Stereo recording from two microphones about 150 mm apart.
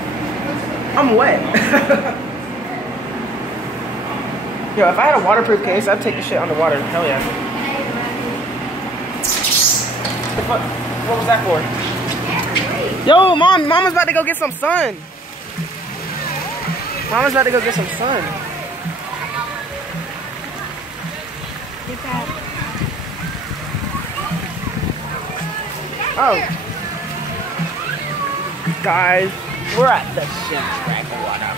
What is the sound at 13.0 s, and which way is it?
Speech, 30° left (ahead or behind).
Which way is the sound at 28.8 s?
10° left (ahead or behind).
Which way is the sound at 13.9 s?
10° left (ahead or behind).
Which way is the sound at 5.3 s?
10° left (ahead or behind).